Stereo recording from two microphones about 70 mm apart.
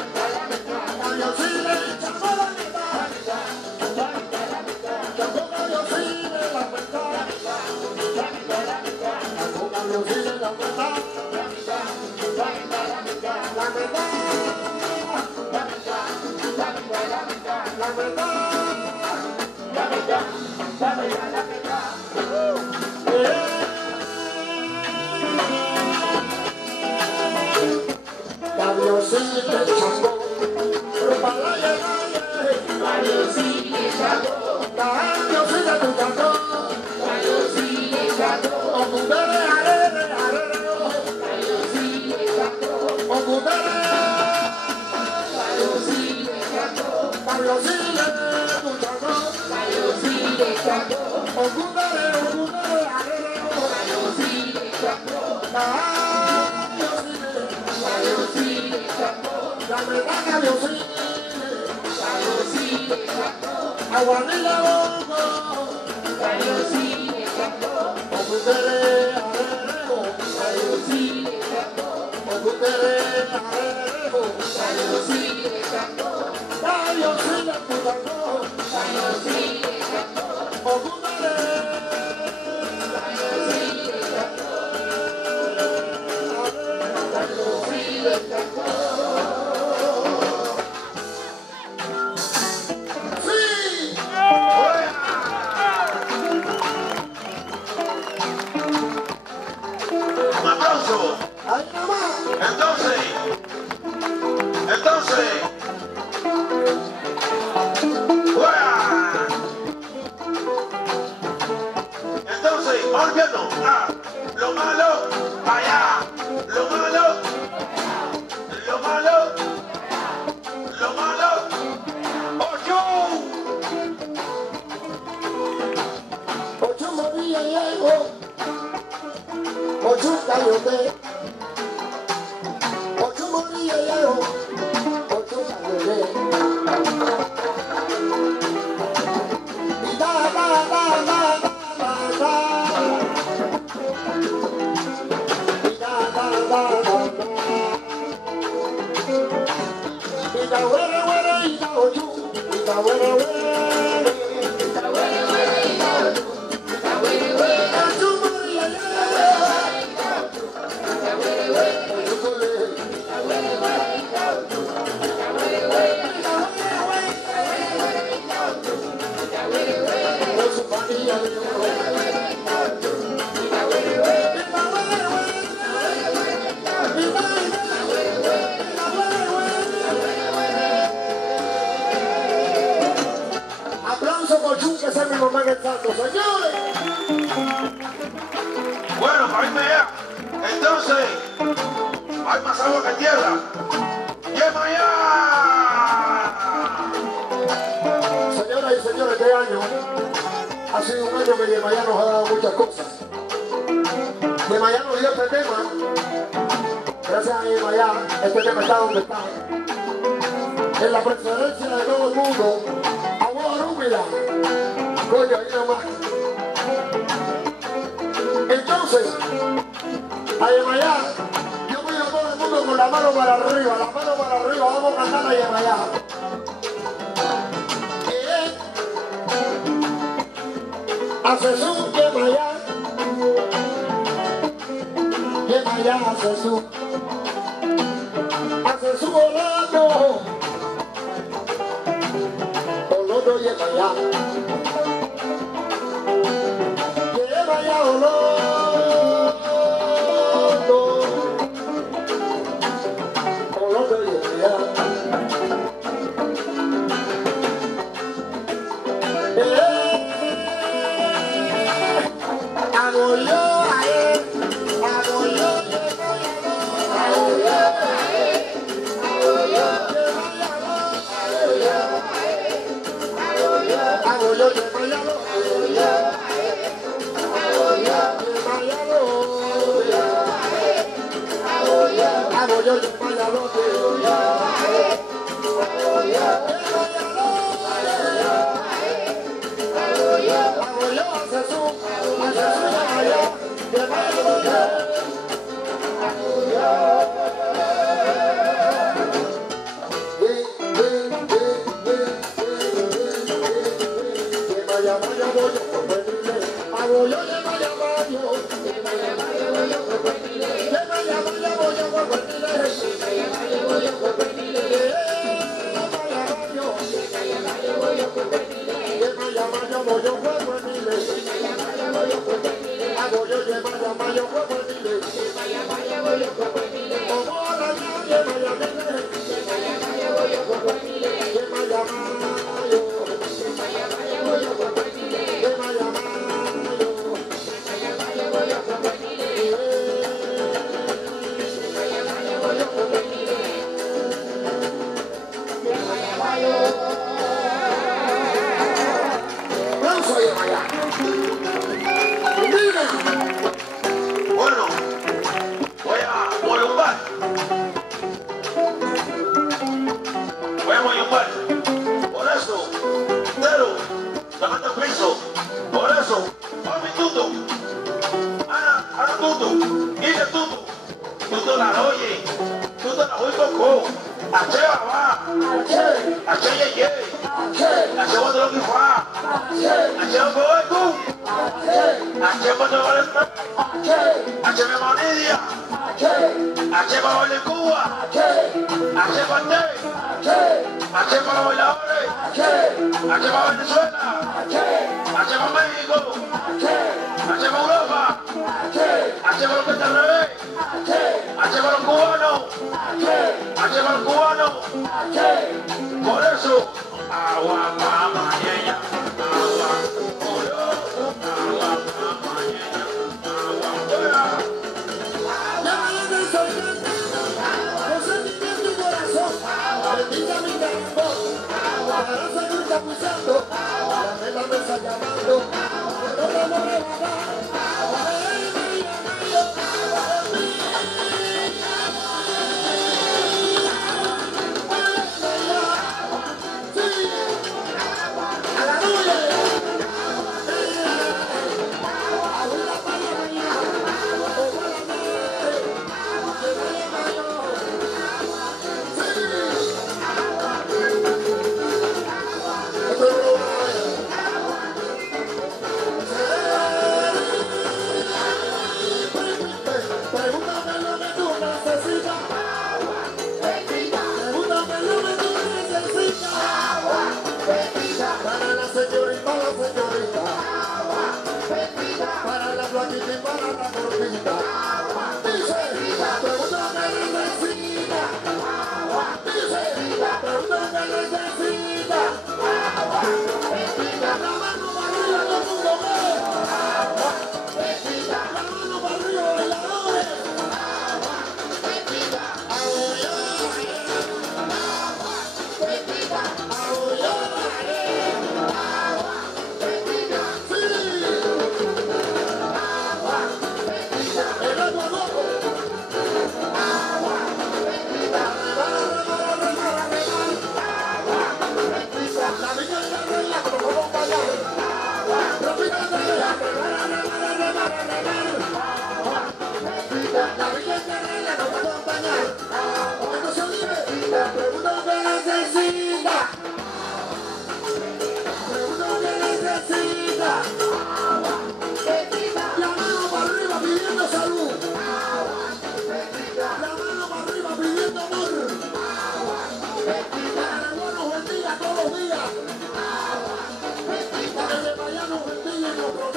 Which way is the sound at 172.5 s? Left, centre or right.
Centre.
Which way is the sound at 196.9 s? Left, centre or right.
Centre.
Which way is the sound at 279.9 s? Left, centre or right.
Centre.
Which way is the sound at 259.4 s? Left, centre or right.
Centre.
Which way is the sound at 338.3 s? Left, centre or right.
Centre.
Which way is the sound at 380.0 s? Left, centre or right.
Centre.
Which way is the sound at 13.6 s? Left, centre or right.
Centre.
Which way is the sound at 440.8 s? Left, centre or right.
Centre.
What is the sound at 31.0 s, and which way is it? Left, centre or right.
Music, centre.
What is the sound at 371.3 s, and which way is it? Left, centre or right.
Speech, centre.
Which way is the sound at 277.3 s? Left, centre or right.
Centre.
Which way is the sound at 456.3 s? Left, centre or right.
Centre.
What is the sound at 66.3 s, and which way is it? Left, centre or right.
Music, centre.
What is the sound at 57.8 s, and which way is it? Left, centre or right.
Music, centre.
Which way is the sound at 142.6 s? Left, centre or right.
Centre.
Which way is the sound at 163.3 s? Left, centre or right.
Centre.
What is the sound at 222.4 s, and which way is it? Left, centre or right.
Speech, centre.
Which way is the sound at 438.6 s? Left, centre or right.
Centre.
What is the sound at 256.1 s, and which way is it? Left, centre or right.
Music, centre.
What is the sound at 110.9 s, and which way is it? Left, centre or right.
Music, centre.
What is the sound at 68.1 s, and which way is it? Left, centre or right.
Music, centre.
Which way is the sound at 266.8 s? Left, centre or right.
Centre.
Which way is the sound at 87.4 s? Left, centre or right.
Centre.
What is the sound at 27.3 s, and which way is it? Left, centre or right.
Music, right.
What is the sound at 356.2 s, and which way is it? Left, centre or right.
Music, centre.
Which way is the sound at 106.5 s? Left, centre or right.
Centre.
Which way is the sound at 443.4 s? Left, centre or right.
Centre.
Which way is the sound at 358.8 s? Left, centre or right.
Centre.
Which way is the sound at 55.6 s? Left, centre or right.
Centre.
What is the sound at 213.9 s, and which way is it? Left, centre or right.
Speech, centre.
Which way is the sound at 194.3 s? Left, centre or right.
Centre.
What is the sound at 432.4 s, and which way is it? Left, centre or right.
Music, centre.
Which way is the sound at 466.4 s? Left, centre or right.
Centre.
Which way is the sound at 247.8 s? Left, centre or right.
Centre.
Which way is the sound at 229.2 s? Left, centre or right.
Centre.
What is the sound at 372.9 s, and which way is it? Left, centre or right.
Speech, centre.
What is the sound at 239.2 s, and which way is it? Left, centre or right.
Music, centre.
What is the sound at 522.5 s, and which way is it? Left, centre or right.
Music, centre.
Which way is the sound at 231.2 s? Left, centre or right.
Centre.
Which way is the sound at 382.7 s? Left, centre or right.
Centre.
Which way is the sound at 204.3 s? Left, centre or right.
Centre.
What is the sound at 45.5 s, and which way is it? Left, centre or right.
Music, centre.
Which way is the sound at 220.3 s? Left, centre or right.
Centre.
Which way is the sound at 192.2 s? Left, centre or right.
Centre.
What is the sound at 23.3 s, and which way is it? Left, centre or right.
Music, centre.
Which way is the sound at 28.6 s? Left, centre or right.
Centre.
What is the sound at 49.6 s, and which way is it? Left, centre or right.
Music, centre.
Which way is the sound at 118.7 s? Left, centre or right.
Centre.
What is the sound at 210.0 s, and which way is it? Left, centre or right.
Music, centre.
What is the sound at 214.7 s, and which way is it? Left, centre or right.
Music, centre.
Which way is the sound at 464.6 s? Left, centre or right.
Centre.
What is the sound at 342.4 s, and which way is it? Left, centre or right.
Music, centre.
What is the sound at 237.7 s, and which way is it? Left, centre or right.
Music, centre.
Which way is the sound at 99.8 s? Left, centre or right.
Centre.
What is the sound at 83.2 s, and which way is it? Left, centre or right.
Music, centre.